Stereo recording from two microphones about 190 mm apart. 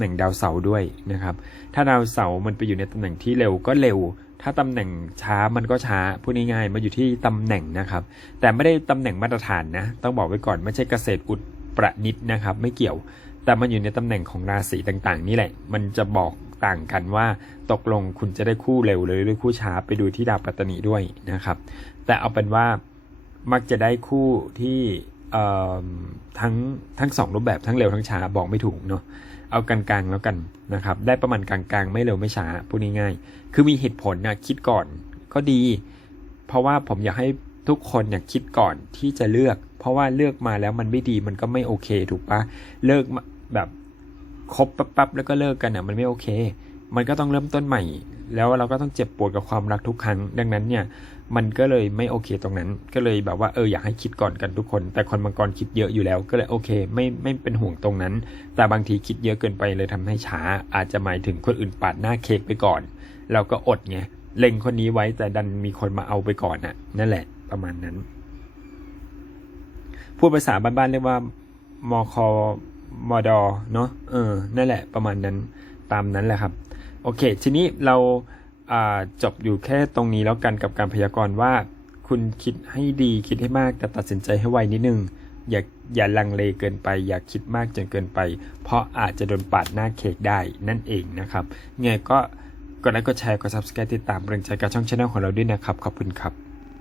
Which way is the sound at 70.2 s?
Centre (ahead or behind).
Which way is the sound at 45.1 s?
Centre (ahead or behind).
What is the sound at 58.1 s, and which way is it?
Speech, 5° right (ahead or behind).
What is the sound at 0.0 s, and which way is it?
Speech, centre (ahead or behind).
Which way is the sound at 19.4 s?
5° right (ahead or behind).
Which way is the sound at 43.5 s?
10° right (ahead or behind).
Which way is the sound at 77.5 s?
5° right (ahead or behind).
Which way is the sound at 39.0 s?
Centre (ahead or behind).